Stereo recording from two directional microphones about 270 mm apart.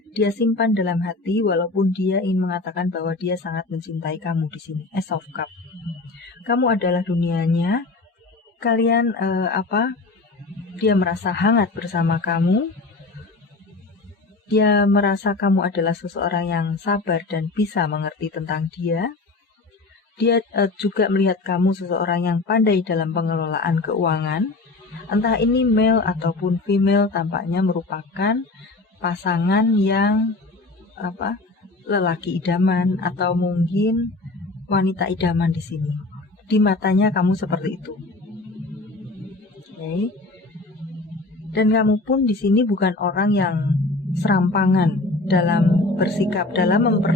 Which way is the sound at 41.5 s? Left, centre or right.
Left.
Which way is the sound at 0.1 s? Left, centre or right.
Left.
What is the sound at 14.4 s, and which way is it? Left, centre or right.
Speech, left.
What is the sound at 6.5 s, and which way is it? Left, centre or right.
Speech, left.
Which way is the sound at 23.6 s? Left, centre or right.
Left.